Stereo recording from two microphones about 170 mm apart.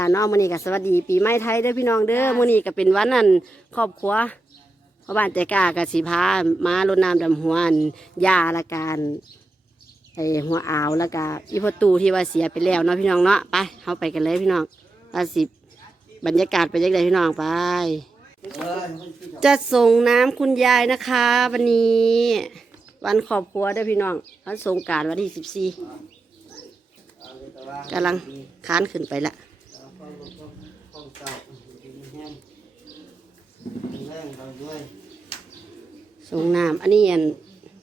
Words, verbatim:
น้องมื้อนี้ก็สวัสดีปีใหม่ไทยเด้อพี่น้องเด้อมื้อนี้ก็เป็นวันนั้นครอบครัวพ่อบ้านใจกล้าก็สิพามารดน้ำดำหัวอันยาละกันไอ้หัวอ่าวแล้วก็อีพ่อตู่ที่ว่าเสียไปแล้วเนาะพี่น้องเนาะไปเฮาไปกันเลยพี่น้องว่าสิบรรยากาศไปจังได๋พี่น้องไปจะส่งน้ำคุณยายนะคะวันนี้วันครอบครัวเด้อพี่น้องวันสงกรานต์วันที่สิบสี่กำลังค้านขึ้นไปละส่งน้ำอันนี้อัน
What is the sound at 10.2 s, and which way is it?
Speech, 20° left (ahead or behind).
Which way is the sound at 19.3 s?
5° right (ahead or behind).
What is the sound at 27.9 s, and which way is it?
A woman's voice, centre (ahead or behind).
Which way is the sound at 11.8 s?
5° left (ahead or behind).